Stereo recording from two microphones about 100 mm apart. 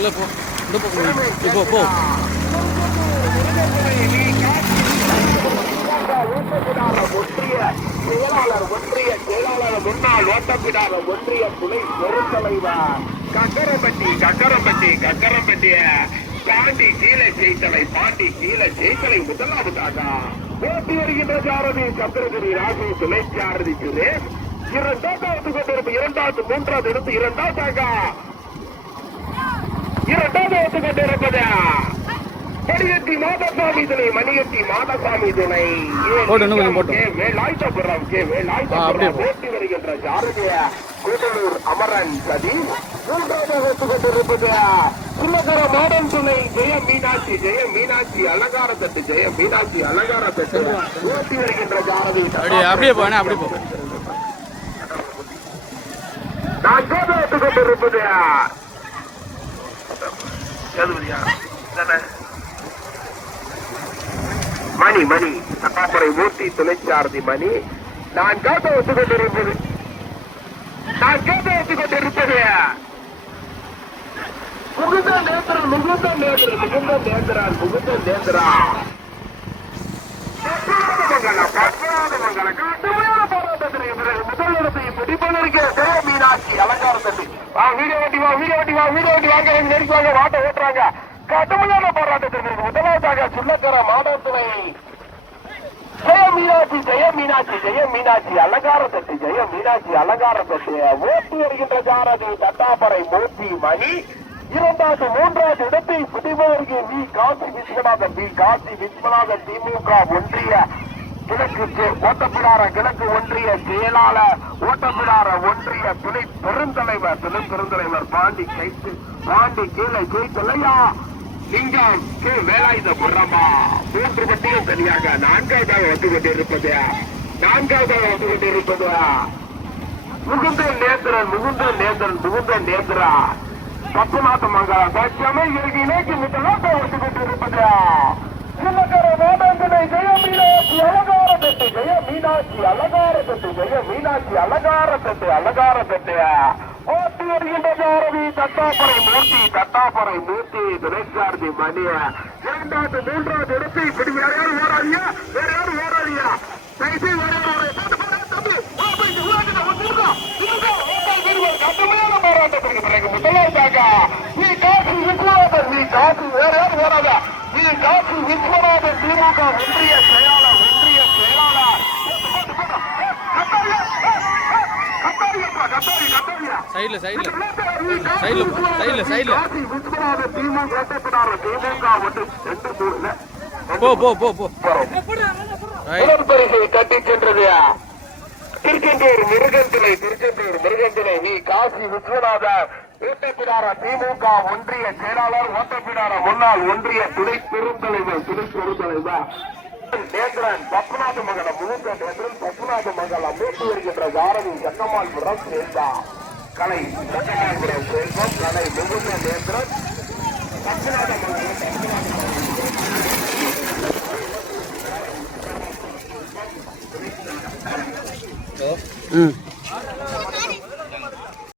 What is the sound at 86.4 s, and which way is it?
Speech, 50° left (ahead or behind).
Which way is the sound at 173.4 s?
25° left (ahead or behind).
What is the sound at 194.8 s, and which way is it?
Speech, 20° left (ahead or behind).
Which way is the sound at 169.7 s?
35° left (ahead or behind).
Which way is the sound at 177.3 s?
30° left (ahead or behind).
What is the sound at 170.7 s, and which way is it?
Vehicle, 60° left (ahead or behind).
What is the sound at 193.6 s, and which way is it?
Speech, 30° left (ahead or behind).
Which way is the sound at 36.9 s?
15° left (ahead or behind).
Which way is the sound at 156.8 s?
35° left (ahead or behind).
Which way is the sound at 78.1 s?
20° left (ahead or behind).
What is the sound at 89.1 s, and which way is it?
Speech, 55° left (ahead or behind).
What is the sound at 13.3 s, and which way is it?
Speech, 65° left (ahead or behind).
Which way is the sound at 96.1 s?
45° left (ahead or behind).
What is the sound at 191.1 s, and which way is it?
Speech, 90° left.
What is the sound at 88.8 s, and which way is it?
A man's voice, 30° left (ahead or behind).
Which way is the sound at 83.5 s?
20° right (ahead or behind).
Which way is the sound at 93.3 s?
40° left (ahead or behind).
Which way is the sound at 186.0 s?
60° left (ahead or behind).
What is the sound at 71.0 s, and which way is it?
Speech, 20° right (ahead or behind).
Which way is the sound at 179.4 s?
35° left (ahead or behind).